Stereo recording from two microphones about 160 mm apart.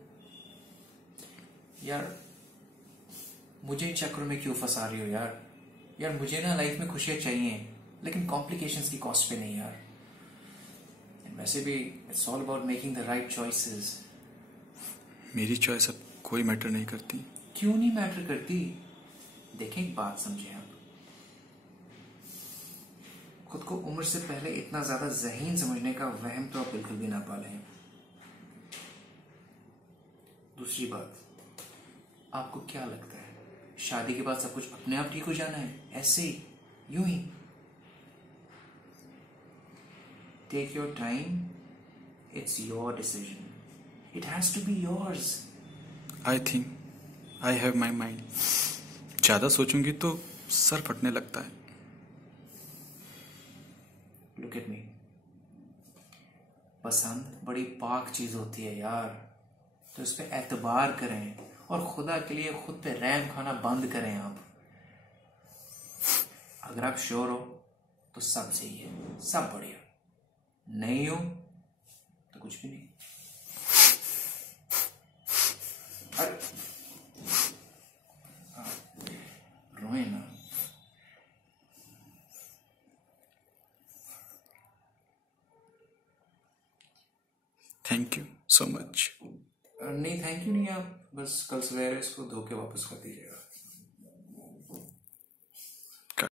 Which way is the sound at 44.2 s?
5° right (ahead or behind).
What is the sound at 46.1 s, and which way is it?
A man's voice, 20° right (ahead or behind).